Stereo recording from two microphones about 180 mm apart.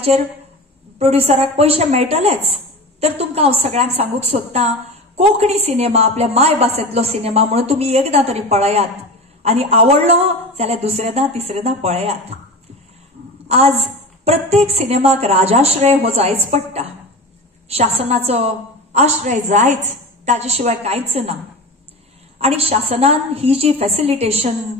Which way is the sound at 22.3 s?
35° right (ahead or behind).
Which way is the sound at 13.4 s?
35° right (ahead or behind).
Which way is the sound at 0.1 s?
35° right (ahead or behind).